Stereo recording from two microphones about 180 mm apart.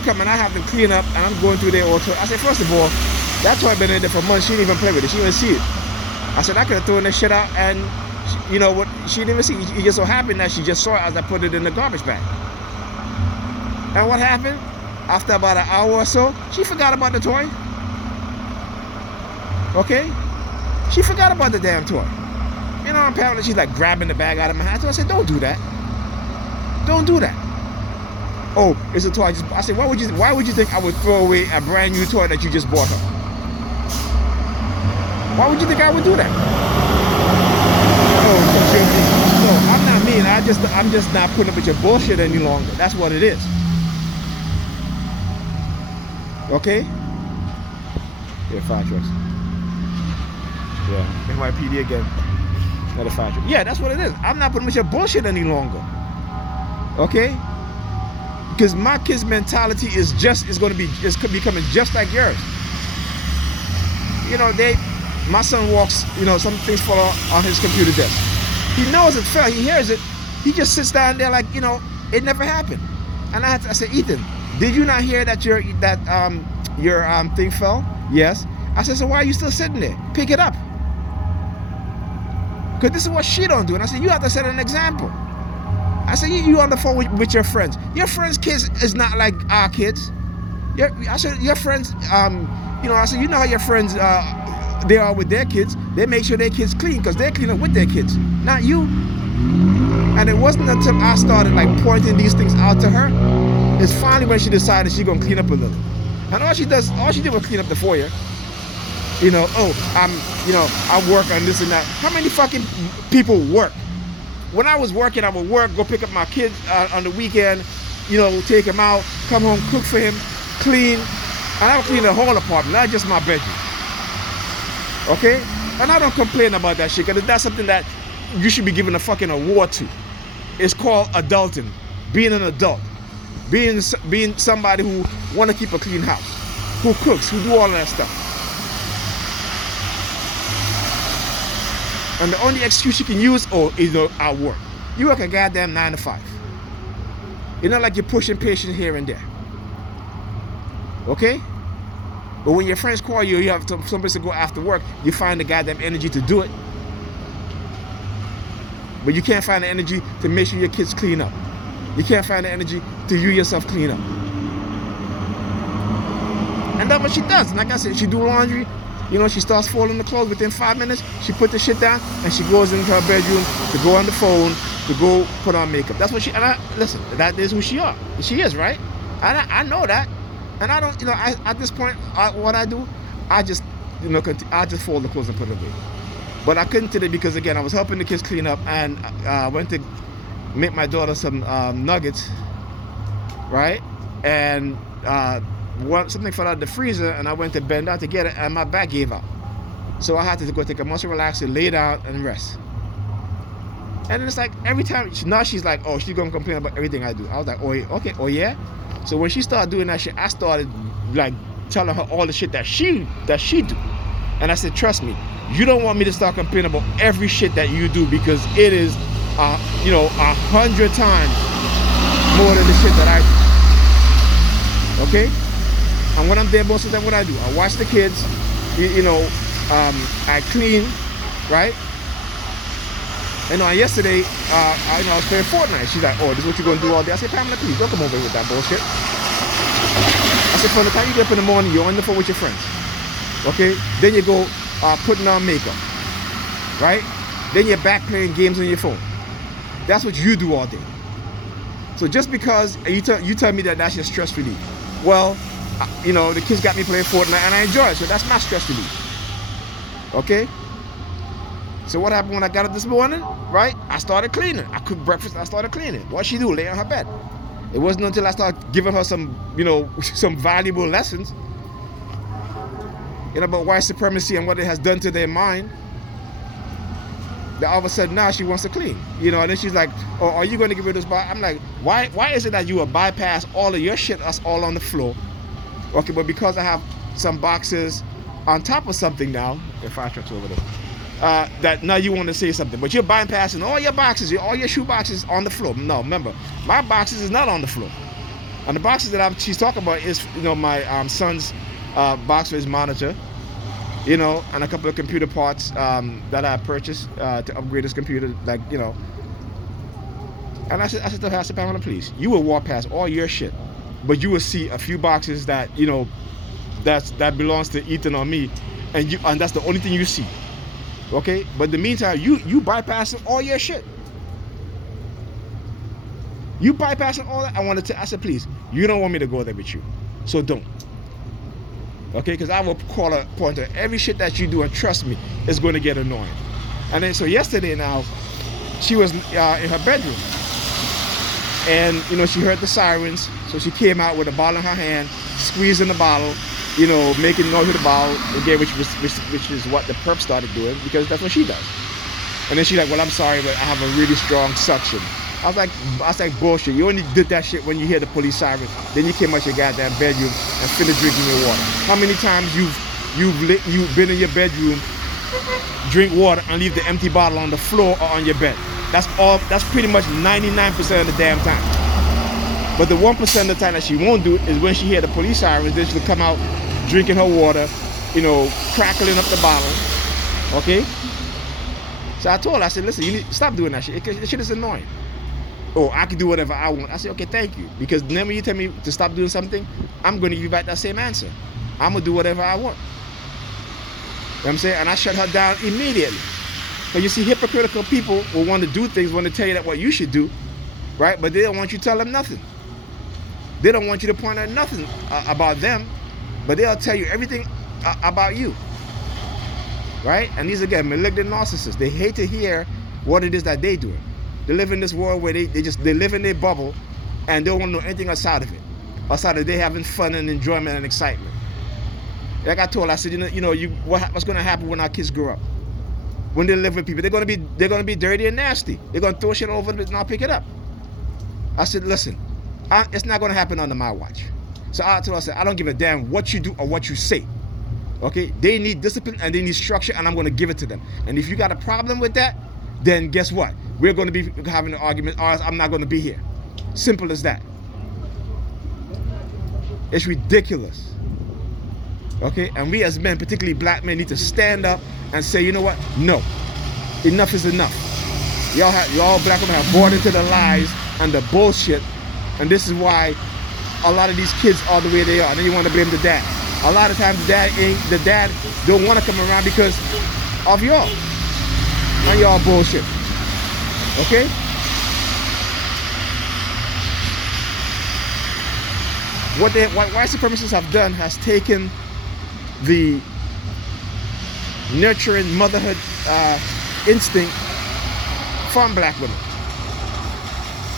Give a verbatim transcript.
come and I have them clean up and I'm going through their auto. I said, first of all, that toy been in there for months. She didn't even play with it. She didn't even see it. I said, I could have thrown this shit out and, she, you know, what? She didn't even see it. It just so happened that she just saw it as I put it in the garbage bag. And what happened? After about an hour or so, she forgot about the toy. Okay? She forgot about the damn toy. You know, apparently she's like grabbing the bag out of my hand. So I said, don't do that. Don't do that. Oh, it's a toy. I, just, I said, why would you why would you think I would throw away a brand new toy that you just bought her? Why would you think I would do that? Oh, because you're mean. No, I'm not mean. I just I'm just not putting up with your bullshit any longer. That's what it is. Okay? Yeah, fire trucks. Yeah, N Y P D again. Another fire truck. Yeah, that's what it is. I'm not putting up with your bullshit any longer. Okay? Because my kid's mentality is just is going to be is becoming just like yours. You know, they my son walks, you know, some things fall on his computer desk. He knows it fell, he hears it, he just sits down there like, you know, it never happened. And I had to, I said, Ethan, did you not hear that your that um your um thing fell? Yes. I said, so why are you still sitting there? Pick it up. Because this is what she don't do. And I said, you have to set an example. I said, you, you on the phone with, with your friends. Your friends' kids is not like our kids. Your, I said, your friends, um, you know, I said, you know how your friends, uh, they are with their kids. They make sure their kids clean because they're cleaning with their kids, not you. And it wasn't until I started like pointing these things out to her, it's finally when she decided she's gonna clean up a little. And all she does, all she did was clean up the foyer. You know, oh, I'm, you know, I work on this and that. How many fucking people work? When I was working, I would work, go pick up my kids uh, on the weekend, you know, take him out, come home, cook for him, clean. And I would clean the whole apartment, not just my bedroom. Okay? And I don't complain about that shit, because that's something that you should be giving a fucking award to. It's called adulting, being an adult, being being somebody who want to keep a clean house, who cooks, who do all of that stuff. And the only excuse you can use, oh, is uh, I work. You work a goddamn nine to five. It's not like you're pushing patients here and there. Okay? But when your friends call you, you have some place to go after work, you find the goddamn energy to do it. But you can't find the energy to make sure your kids clean up. You can't find the energy to you yourself clean up. And that's what she does. And like I said, she do laundry. You know, she starts folding the clothes within five minutes. She put the shit down and she goes into her bedroom to go on the phone, to go put on makeup. That's what she, and I, listen, that is who she are. She is, right? And I, I know that. And I don't, you know, I, at this point, I, what I do, I just, you know, I just fold the clothes and put it away. But I couldn't today because, again, I was helping the kids clean up and I uh, went to make my daughter some um, nuggets, right? And uh, One, something fell out of the freezer and I went to bend down to get it and my back gave out. So I had to go take a muscle relaxer, lay down and rest. And it's like every time, now she's like, oh, she's gonna complain about everything I do. I was like, oh, okay, oh yeah? So when she started doing that shit, I started like telling her all the shit that she, that she do. And I said, trust me, you don't want me to start complaining about every shit that you do because it is, uh, you know, a hundred times more than the shit that I do. Okay? And when I'm there, most of the time, what I do, I watch the kids, you, you know, um, I clean, right? And on yesterday, uh, I, you know, I was playing Fortnite. She's like, oh, this is what you're going to do all day. I said, Pamela, please, don't come over here with that bullshit. I said, from the time you get up in the morning, you're on the phone with your friends. Okay? Then you go uh, putting on makeup, right? Then you're back playing games on your phone. That's what you do all day. So just because you tell you tell me that that's your stress relief, well, you know, the kids got me playing Fortnite and I enjoy it, so that's my stress relief. Okay. So what happened when I got up this morning? Right, I started cleaning. I cooked breakfast. I started cleaning. What she do? Lay on her bed. It wasn't until I started giving her some, you know, some valuable lessons, you know, about white supremacy and what it has done to their mind, that all of a sudden now she wants to clean, you know. And then she's like, "Oh, are you going to get rid of this box?" I'm like, "Why? Why is it that you will bypass all of your shit that's all on the floor? Okay, but because I have some boxes on top of something now, the fire truck's over there. Uh, that now you want to say something, but you're bypassing all your boxes, all your shoe boxes on the floor. No, remember, my boxes is not on the floor. And the boxes that I'm, she's talking about is, you know, my um, son's uh, box for his monitor, you know, and a couple of computer parts um, that I purchased uh, to upgrade his computer, like, you know. And I said, I said to her, I said, Pamela, please, you will walk past all your shit, but you will see a few boxes that, you know, that's that belongs to Ethan or me, and you, and that's the only thing you see. Okay, but in the meantime, you you bypassing all your shit. You bypassing all that. I wanted to. I said, please, you don't want me to go there with you, so don't. Okay, because I will call a point to every shit that you do, and trust me, it's going to get annoying. And then so yesterday now, she was uh, in her bedroom, and you know she heard the sirens, so she came out with a bottle in her hand, squeezing the bottle, you know, making noise with the bottle again, which was which, which is what the perp started doing, because that's what she does. And then she's like, "Well, I'm sorry, but I have a really strong suction." I was like, I was like, bullshit. You only did that shit when you hear the police siren. Then you came out your goddamn bedroom and finished drinking your water. How many times you've you've lit, you've been in your bedroom, drink water, and leave the empty bottle on the floor or on your bed? That's all. That's pretty much ninety-nine percent of the damn time. But the one percent of the time that she won't do is when she hear the police sirens. Then she'll come out, drinking her water, you know, crackling up the bottle. Okay. So I told her, I said, listen, you need stop doing that shit. It, it shit is annoying. Oh, I can do whatever I want. I said, okay, thank you. Because whenever you tell me to stop doing something, I'm going to give you back that same answer. I'm going to do whatever I want. You know what I'm saying? And I shut her down immediately. But you see, hypocritical people will want to do things, want to tell you that what you should do, right? But they don't want you to tell them nothing. They don't want you to point out nothing uh, about them, but they'll tell you everything uh, about you, right? And these, again, malignant narcissists. They hate to hear what it is that they do. They live in this world where they, they just they live in their bubble, and they don't want to know anything outside of it, outside of they having fun and enjoyment and excitement. Like I told, I said, you know, you know, you what, what's going to happen when our kids grow up? When they live with people, they're going to be they're going to be dirty and nasty. They're going to throw shit over and not pick it up. I said, listen, I, it's not going to happen under my watch. So I told her, I said, I don't give a damn what you do or what you say. Okay, they need discipline and they need structure, and I'm going to give it to them. And if you got a problem with that, then guess what? We're going to be having an argument, or else I'm not going to be here. Simple as that. It's ridiculous. Okay, and we as men, particularly black men, need to stand up and say, you know what? No, enough is enough. Y'all, have, y'all black women have bought into the lies and the bullshit, and this is why a lot of these kids are the way they are. And then you want to blame the dad. A lot of times the dad ain't, the dad don't want to come around because of y'all and y'all bullshit. Okay? What they, what white supremacists have done has taken the nurturing motherhood uh, instinct from black women.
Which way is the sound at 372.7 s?
50° left (ahead or behind).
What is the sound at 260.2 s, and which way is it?
A man's voice, 65° left (ahead or behind).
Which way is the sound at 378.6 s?
50° left (ahead or behind).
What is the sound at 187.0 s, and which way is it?
Speech, 60° left (ahead or behind).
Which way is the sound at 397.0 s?
60° left (ahead or behind).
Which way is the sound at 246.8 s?
60° left (ahead or behind).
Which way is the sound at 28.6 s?
70° left (ahead or behind).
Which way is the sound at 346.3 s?
Centre (ahead or behind).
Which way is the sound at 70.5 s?
60° left (ahead or behind).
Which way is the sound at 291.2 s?
50° left (ahead or behind).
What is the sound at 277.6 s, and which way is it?
A man's voice, 65° left (ahead or behind).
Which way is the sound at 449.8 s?
65° left (ahead or behind).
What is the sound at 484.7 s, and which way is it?
Speech, 65° left (ahead or behind).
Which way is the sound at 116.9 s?
55° left (ahead or behind).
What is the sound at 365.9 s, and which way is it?
Speech, 55° left (ahead or behind).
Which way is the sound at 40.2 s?
60° left (ahead or behind).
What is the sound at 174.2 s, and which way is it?
Speech, 45° left (ahead or behind).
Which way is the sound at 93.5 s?
65° left (ahead or behind).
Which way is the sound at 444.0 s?
65° left (ahead or behind).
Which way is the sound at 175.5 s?
60° left (ahead or behind).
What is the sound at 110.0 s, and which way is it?
Speech, 45° left (ahead or behind).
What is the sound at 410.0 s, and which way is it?
Speech, 60° left (ahead or behind).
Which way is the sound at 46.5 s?
70° left (ahead or behind).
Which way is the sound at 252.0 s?
65° left (ahead or behind).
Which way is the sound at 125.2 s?
60° left (ahead or behind).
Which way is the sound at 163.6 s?
70° left (ahead or behind).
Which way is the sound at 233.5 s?
60° left (ahead or behind).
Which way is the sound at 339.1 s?
50° left (ahead or behind).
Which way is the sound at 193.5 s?
65° left (ahead or behind).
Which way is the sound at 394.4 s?
60° left (ahead or behind).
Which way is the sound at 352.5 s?
60° left (ahead or behind).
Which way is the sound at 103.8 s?
65° left (ahead or behind).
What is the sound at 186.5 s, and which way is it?
Speech, 60° left (ahead or behind).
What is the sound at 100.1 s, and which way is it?
Speech, 60° left (ahead or behind).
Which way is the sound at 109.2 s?
65° left (ahead or behind).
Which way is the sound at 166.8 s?
60° left (ahead or behind).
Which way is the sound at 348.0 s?
60° left (ahead or behind).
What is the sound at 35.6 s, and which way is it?
Speech, 70° left (ahead or behind).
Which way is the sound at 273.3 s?
65° left (ahead or behind).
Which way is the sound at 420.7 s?
55° left (ahead or behind).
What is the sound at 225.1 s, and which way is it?
Speech, 65° left (ahead or behind).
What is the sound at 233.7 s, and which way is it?
Speech, 65° left (ahead or behind).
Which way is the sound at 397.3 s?
45° left (ahead or behind).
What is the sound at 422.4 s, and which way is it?
A man's voice, 60° left (ahead or behind).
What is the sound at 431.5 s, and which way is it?
A man's voice, 60° left (ahead or behind).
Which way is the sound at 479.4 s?
40° left (ahead or behind).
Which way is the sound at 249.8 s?
65° left (ahead or behind).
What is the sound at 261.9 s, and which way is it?
A man's voice, 55° left (ahead or behind).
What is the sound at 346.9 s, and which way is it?
Speech, 45° left (ahead or behind).